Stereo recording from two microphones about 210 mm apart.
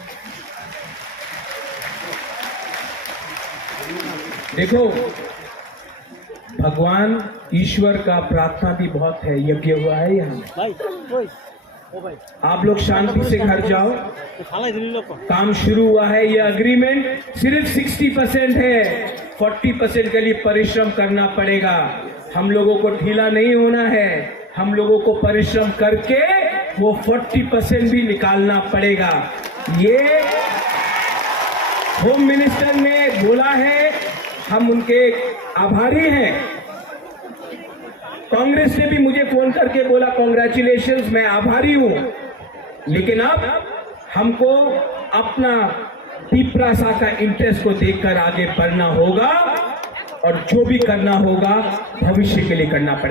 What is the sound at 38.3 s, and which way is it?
A man's voice, 50° left (ahead or behind).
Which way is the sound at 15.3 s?
55° left (ahead or behind).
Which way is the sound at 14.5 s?
30° left (ahead or behind).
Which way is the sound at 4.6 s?
55° left (ahead or behind).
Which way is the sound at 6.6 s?
55° left (ahead or behind).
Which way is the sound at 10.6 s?
30° left (ahead or behind).